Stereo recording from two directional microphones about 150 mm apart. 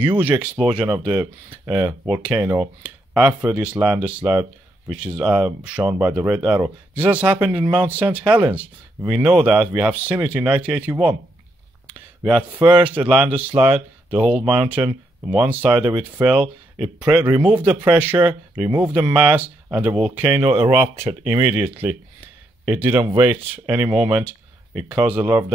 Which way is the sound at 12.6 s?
25° right (ahead or behind).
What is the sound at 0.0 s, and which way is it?
Speech, 15° right (ahead or behind).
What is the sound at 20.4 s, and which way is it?
Speech, 35° right (ahead or behind).